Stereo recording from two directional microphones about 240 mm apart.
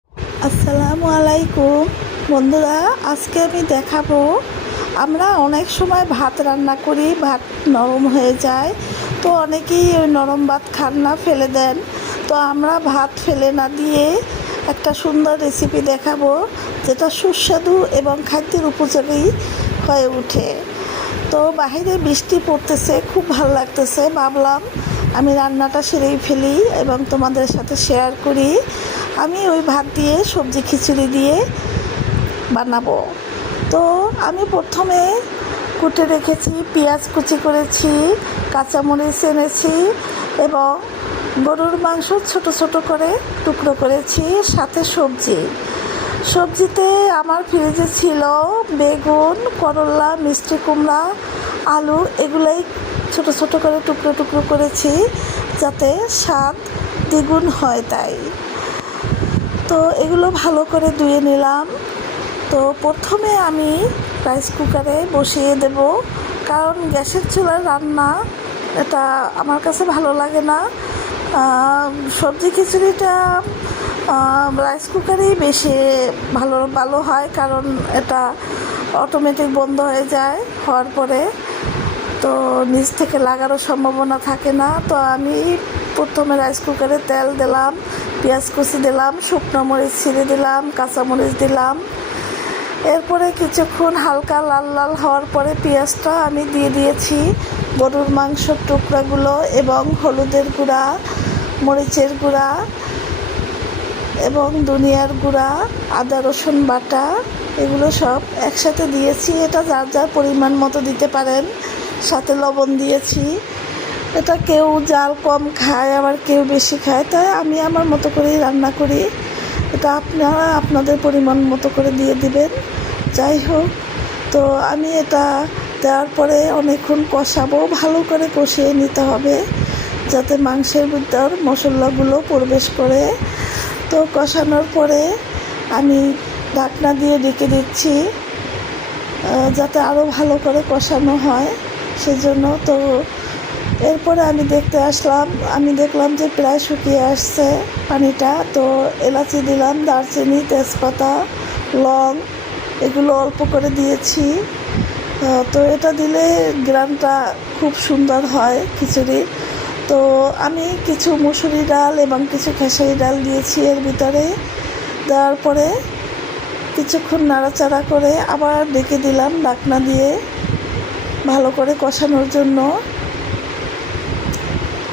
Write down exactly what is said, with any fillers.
আসসালামু আলাইকুম বন্ধুরা, আজকে আমি দেখাবো আমরা অনেক সময় ভাত রান্না করি, ভাত নরম হয়ে যায়। তো অনেকেই ওই নরম ভাত খান না, ফেলে দেন। তো আমরা ভাত ফেলে না দিয়ে একটা সুন্দর রেসিপি দেখাবো, যেটা সুস্বাদু এবং খাদ্যের উপযোগী হয়ে ওঠে। তো বাইরে বৃষ্টি পড়তেছে, খুব ভালো লাগতেছে। ভাবলাম আমি রান্নাটা সেরেই ফেলি এবং তোমাদের সাথে শেয়ার করি। আমি ওই ভাত দিয়ে সবজি খিচুড়ি দিয়ে বানাবো। তো আমি প্রথমে কুটে রেখেছি, পেঁয়াজ কুচি করেছি, কাঁচামরিচ এনেছি এবং গরুর মাংস ছোট ছোট করে টুকরো করেছি, সাথে সবজি। সবজিতে আমার ফ্রিজে ছিল বেগুন, করলা, মিষ্টি কুমড়া, আলু, এগুলাই ছোট ছোট করে টুকরো টুকরো করেছি, যাতে স্বাদ দ্বিগুণ হয় তাই। তো এগুলো ভালো করে ধুয়ে নিলাম। তো প্রথমে আমি রাইস কুকারে বসিয়ে দেব, কারণ গ্যাসের চুলার রান্না এটা আমার কাছে ভালো লাগে না। সবজি খিচুড়িটা রাইস কুকারেই বেশি ভালো ভালো হয়, কারণ এটা অটোমেটিক বন্ধ হয়ে যায় হওয়ার পরে, তো নিচ থেকে লাগারও সম্ভাবনা থাকে না। তো আমি প্রথমে রাইস কুকারে তেল দিলাম, পেঁয়াজ কুচি দিলাম, শুকনো মরিচ ছিঁড়ে দিলাম, কাঁচামরিচ দিলাম। এরপরে কিছুক্ষণ হালকা লাল লাল হওয়ার পরে পেঁয়াজটা আমি দিয়ে দিয়েছি গরুর মাংসের টুকরাগুলো এবং হলুদের গুঁড়া, মরিচের গুঁড়া এবং ধনিয়ার গুঁড়া, আদা রসুন বাটা, এগুলো সব একসাথে দিয়েছি। এটা যার যার পরিমাণ মতো দিতে পারেন। সাথে লবণ দিয়েছি। এটা কেউ জাল কম খায়, আবার কেউ বেশি খায়, তাই আমি আমার মতো করেই রান্না করি। এটা আপনারা আপনাদের পরিমাণ মতো করে দিয়ে দিবেন। যাই হোক, তো আমি এটা দেওয়ার পরে অনেকক্ষণ কষাবো, ভালো করে কষিয়ে নিতে হবে, যাতে মাংসের ভিতর মশলাগুলো প্রবেশ করে। তো কষানোর পরে আমি ঢাকনা দিয়ে ঢেকে দিচ্ছি, যাতে আরও ভালো করে কষানো হয় সেজন্য। তো এরপরে আমি দেখতে আসলাম, আমি দেখলাম যে প্রায় শুকিয়ে আসছে পানিটা। তো এলাচি দিলাম, দারচিনি, তেজপাতা, লং, এগুলো অল্প করে দিয়েছি। তো এটা দিলে গ্রানটা খুব সুন্দর হয় খিচুড়ির। তো আমি কিছু মুসুরি ডাল এবং কিছু খেসারি ডাল দিয়েছি এর ভিতরে। দেওয়ার পরে কিছুক্ষণ নাড়াচাড়া করে আবার ডেকে দিলাম ঢাকনা দিয়ে, ভালো করে কষানোর জন্য।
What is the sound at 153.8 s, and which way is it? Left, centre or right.
Speech, centre.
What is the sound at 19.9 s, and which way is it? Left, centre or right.
Speech, left.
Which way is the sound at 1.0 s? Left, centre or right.
Left.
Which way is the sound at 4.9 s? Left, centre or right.
Left.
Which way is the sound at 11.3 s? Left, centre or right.
Left.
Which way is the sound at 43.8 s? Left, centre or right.
Left.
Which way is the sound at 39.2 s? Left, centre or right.
Left.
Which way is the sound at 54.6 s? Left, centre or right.
Left.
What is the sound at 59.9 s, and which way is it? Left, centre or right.
A woman's voice, left.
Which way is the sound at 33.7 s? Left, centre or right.
Left.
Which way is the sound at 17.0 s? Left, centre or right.
Left.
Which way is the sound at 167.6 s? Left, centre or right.
Centre.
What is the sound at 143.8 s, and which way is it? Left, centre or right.
Speech, centre.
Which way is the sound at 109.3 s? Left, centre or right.
Centre.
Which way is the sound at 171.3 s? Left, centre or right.
Centre.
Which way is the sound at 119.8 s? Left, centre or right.
Centre.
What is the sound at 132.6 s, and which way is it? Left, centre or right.
Speech, centre.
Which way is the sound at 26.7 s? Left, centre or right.
Left.